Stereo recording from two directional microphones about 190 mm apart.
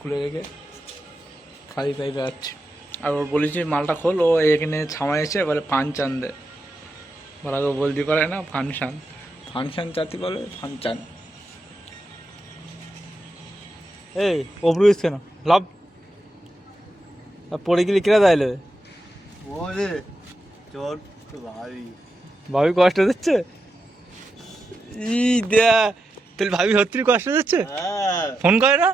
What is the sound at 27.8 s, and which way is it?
Speech, 15° left (ahead or behind).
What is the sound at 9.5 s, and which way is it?
Speech, 25° left (ahead or behind).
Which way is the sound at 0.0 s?
20° left (ahead or behind).